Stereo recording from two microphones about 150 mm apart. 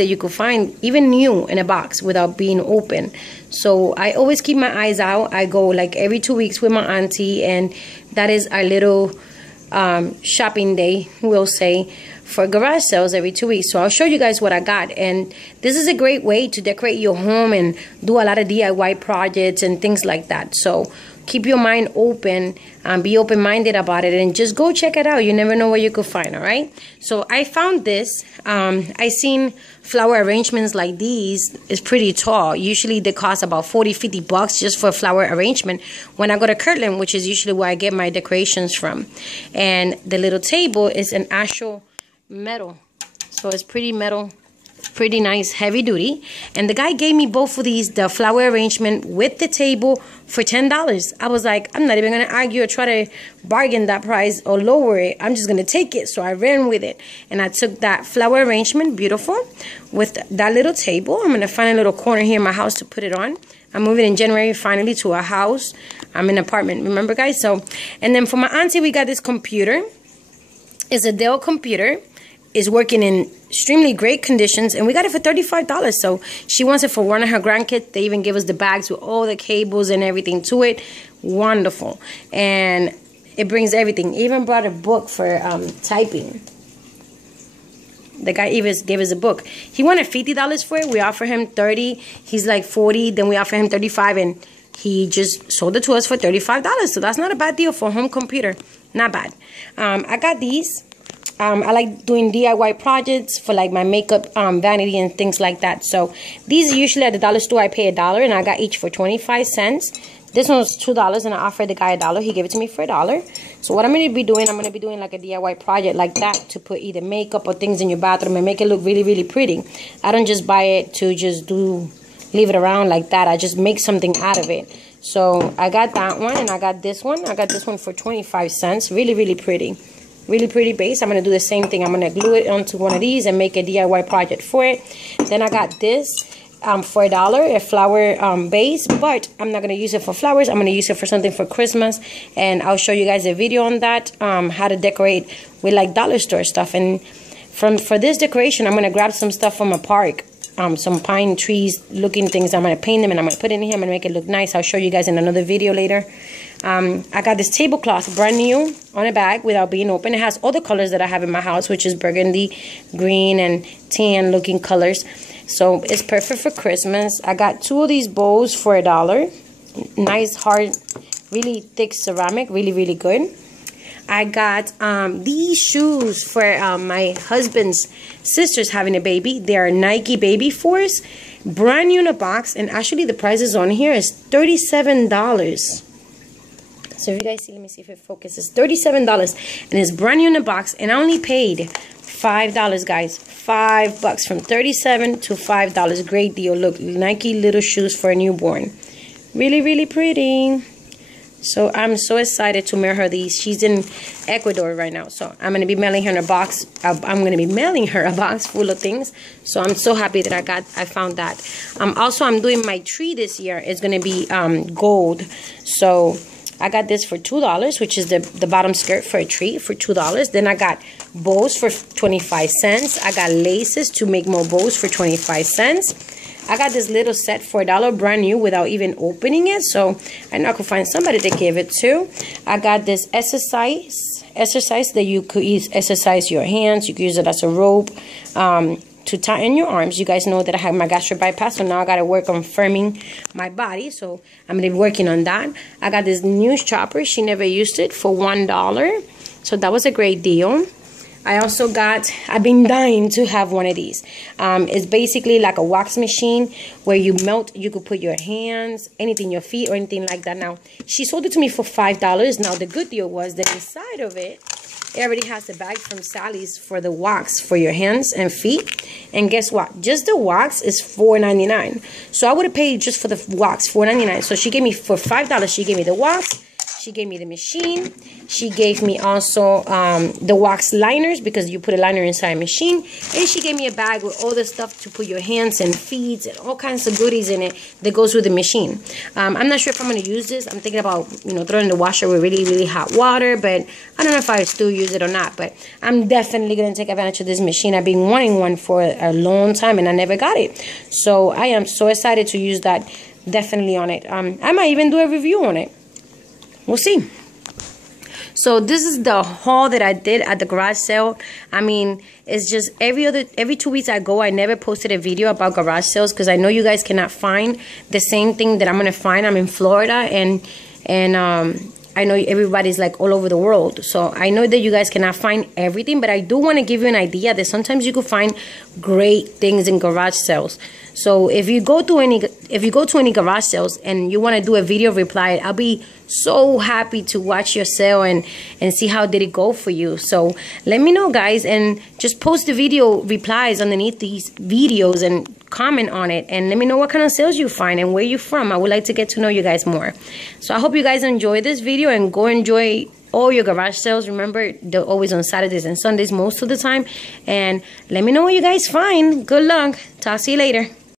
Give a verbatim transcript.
that you could find even new in a box without being open. So I always keep my eyes out. I go like every two weeks with my auntie, and that is our little um, shopping day, we'll say, for garage sales every two weeks. So I'll show you guys what I got. And this is a great way to decorate your home and do a lot of D I Y projects and things like that. So keep your mind open, um, be open-minded about it, and just go check it out. You never know what you could find, all right? So I found this. Um, I seen flower arrangements like these. It's pretty tall. Usually they cost about forty, fifty bucks just for a flower arrangement when I go to Kirtland, which is usually where I get my decorations from. And the little table is an actual metal. So it's pretty metal. Pretty nice, heavy duty. And the guy gave me both of these, the flower arrangement with the table, for ten dollars. I was like, I'm not even going to argue or try to bargain that price or lower it. I'm just going to take it. So I ran with it. And I took that flower arrangement, beautiful, with that little table. I'm going to find a little corner here in my house to put it on. I'm moving in January finally to a house. I'm in an apartment, remember, guys? So, and then for my auntie, we got this computer. It's a Dell computer. Is working in extremely great conditions, and we got it for thirty-five dollars. So she wants it for one of her grandkids. They even give us the bags with all the cables and everything to it. Wonderful. And it brings everything. Even brought a book for um, typing. The guy even gave us a book. He wanted fifty dollars for it. We offer him thirty dollars. He's like forty dollars. Then we offer him thirty-five dollars, and he just sold it to us for thirty-five dollars. So that's not a bad deal for a home computer. Not bad. Um, I got these. Um, I like doing D I Y projects for like my makeup um, vanity and things like that. So these usually at the dollar store I pay a dollar, and I got each for twenty-five cents. This one was two dollars, and I offered the guy a dollar. He gave it to me for a dollar. So what I'm going to be doing, I'm going to be doing like a D I Y project like that to put either makeup or things in your bathroom and make it look really, really pretty. I don't just buy it to just do, leave it around like that. I just make something out of it. So I got that one, and I got this one. I got this one for twenty-five cents. Really, really pretty. Really pretty base. I'm going to do the same thing. I'm going to glue it onto one of these and make a D I Y project for it. Then I got this um, for a dollar, a flower um, base, but I'm not going to use it for flowers. I'm going to use it for something for Christmas, and I'll show you guys a video on that, um, how to decorate with like dollar store stuff. And from for this decoration, I'm going to grab some stuff from a park. Um, some pine trees looking things. I'm going to paint them, and I'm going to put it in here. I'm going to make it look nice. I'll show you guys in another video later. Um, I got this tablecloth, brand new, on a bag without being open. It has all the colors that I have in my house, which is burgundy, green, and tan looking colors. So it's perfect for Christmas. I got two of these bowls for a dollar. Nice, hard, really thick ceramic. Really, really good. I got um, these shoes for um, my husband's sister's having a baby. They are Nike Baby Force, brand new in a box, and actually the prices on here is thirty-seven dollars. So if you guys see, let me see if it focuses. thirty-seven dollars, and it's brand new in the box, and I only paid five dollars, guys. Five bucks, from thirty-seven to five dollars. Great deal. Look, Nike little shoes for a newborn. Really, really pretty. So I'm so excited to mail her these. She's in Ecuador right now, so I'm going to be mailing her a box. I'm going to be mailing her a box full of things. So I'm so happy that I got, I found that. Um, also, I'm doing my tree this year. It's going to be um, gold. So I got this for two dollars, which is the, the bottom skirt for a tree for two dollars. Then I got bows for twenty-five cents. I got laces to make more bows for twenty-five cents. I got this little set for a dollar, brand new, without even opening it. So I know I could find somebody to give it to. I got this exercise, exercise that you could use, exercise your hands. You could use it as a rope um, to tighten your arms. You guys know that I have my gastric bypass, so now I got to work on firming my body. So I'm going to be working on that. I got this news chopper. She never used it, for one dollar. So that was a great deal. I also got, I've been dying to have one of these. Um, it's basically like a wax machine where you melt, you could put your hands, anything, your feet or anything like that. Now, she sold it to me for five dollars. Now, the good deal was that inside of it, it already has a bag from Sally's for the wax for your hands and feet. And guess what? Just the wax is four ninety-nine. So I would have paid just for the wax four ninety-nine. So she gave me, for five dollars, she gave me the wax. She gave me the machine. She gave me also um, the wax liners, because you put a liner inside a machine. And she gave me a bag with all the stuff to put your hands and feet and all kinds of goodies in it that goes with the machine. Um, I'm not sure if I'm going to use this. I'm thinking about, you know, throwing in the washer with really, really hot water. But I don't know if I still use it or not. But I'm definitely going to take advantage of this machine. I've been wanting one for a long time and I never got it. So I am so excited to use that definitely on it. Um, I might even do a review on it. We'll see. So this is the haul that I did at the garage sale. I mean, it's just every other every two weeks I go, I never posted a video about garage sales because I know you guys cannot find the same thing that I'm gonna find. I'm in Florida, and and um I know everybody's like all over the world. So I know that you guys cannot find everything, but I do want to give you an idea that sometimes you could find great things in garage sales. So if you go to any if you go to any garage sales and you want to do a video reply, I'll be so happy to watch your sale and and see how did it go for you. So let me know, guys, and just post the video replies underneath these videos and comment on it, and let me know what kind of sales you find and where you're from. I would like to get to know you guys more. So I hope you guys enjoy this video and go enjoy all your garage sales. Remember, they're always on Saturdays and Sundays most of the time. And let me know what you guys find. Good luck. Talk to you later.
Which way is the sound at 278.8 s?
5° right (ahead or behind).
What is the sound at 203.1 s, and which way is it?
Speech, centre (ahead or behind).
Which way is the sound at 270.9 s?
Centre (ahead or behind).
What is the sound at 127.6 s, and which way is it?
Speech, 20° right (ahead or behind).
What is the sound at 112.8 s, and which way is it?
A woman's voice, 10° right (ahead or behind).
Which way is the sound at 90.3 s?
5° right (ahead or behind).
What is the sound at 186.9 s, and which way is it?
A woman's voice, 10° left (ahead or behind).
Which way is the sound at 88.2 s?
Centre (ahead or behind).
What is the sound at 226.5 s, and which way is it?
Speech, 10° right (ahead or behind).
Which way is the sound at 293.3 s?
5° left (ahead or behind).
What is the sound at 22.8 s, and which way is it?
Speech, 5° right (ahead or behind).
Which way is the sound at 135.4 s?
5° left (ahead or behind).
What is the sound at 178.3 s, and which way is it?
Speech, centre (ahead or behind).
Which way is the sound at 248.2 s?
5° right (ahead or behind).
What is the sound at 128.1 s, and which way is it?
A woman's voice, 5° right (ahead or behind).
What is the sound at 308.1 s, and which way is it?
A woman's voice, centre (ahead or behind).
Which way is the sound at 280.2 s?
Centre (ahead or behind).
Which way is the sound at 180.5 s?
Centre (ahead or behind).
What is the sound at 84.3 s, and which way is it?
Speech, 25° right (ahead or behind).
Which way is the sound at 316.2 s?
5° left (ahead or behind).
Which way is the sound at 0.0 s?
Centre (ahead or behind).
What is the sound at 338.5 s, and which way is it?
A woman's voice, 5° right (ahead or behind).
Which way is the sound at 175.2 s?
20° right (ahead or behind).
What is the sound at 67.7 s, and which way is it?
Speech, centre (ahead or behind).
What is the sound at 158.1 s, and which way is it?
Speech, centre (ahead or behind).